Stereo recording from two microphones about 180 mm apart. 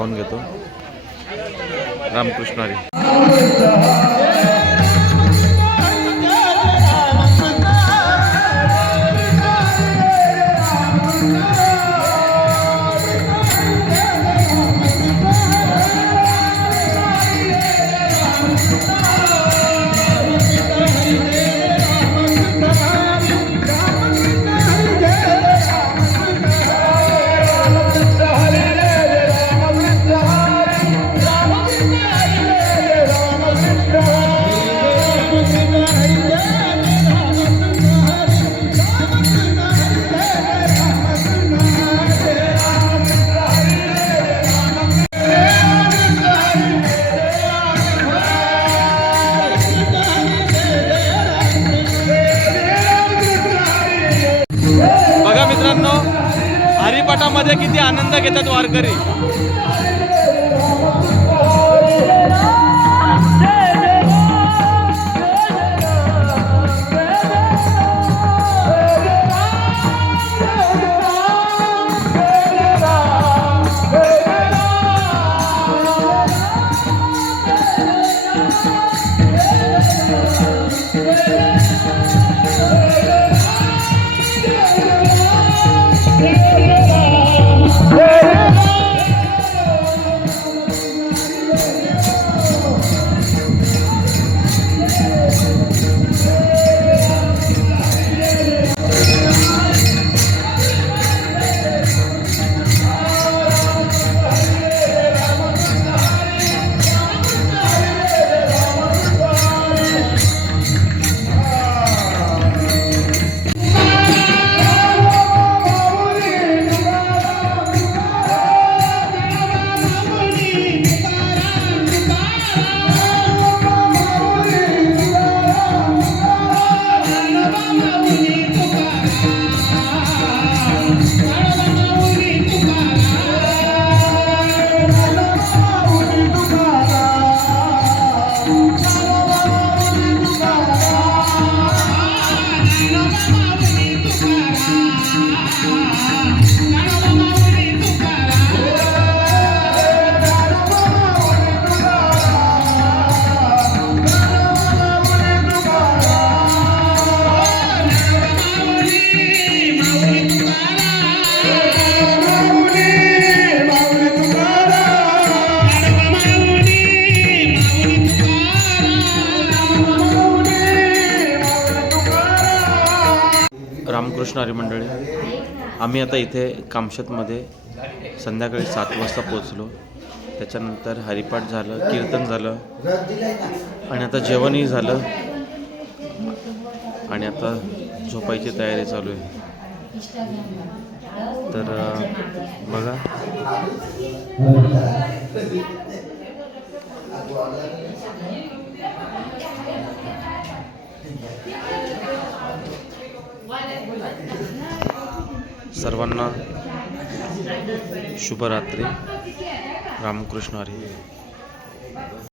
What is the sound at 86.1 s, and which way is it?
Music, 55° left (ahead or behind).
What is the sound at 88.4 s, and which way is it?
Music, 20° right (ahead or behind).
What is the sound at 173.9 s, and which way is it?
A man's voice, 5° left (ahead or behind).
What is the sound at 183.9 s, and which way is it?
A man's voice, 5° left (ahead or behind).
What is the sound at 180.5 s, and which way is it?
A man's voice, centre (ahead or behind).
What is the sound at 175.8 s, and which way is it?
A man's voice, 5° left (ahead or behind).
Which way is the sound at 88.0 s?
5° left (ahead or behind).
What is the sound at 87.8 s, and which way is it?
Music, 25° left (ahead or behind).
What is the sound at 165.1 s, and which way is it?
Music, 45° right (ahead or behind).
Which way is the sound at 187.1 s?
5° left (ahead or behind).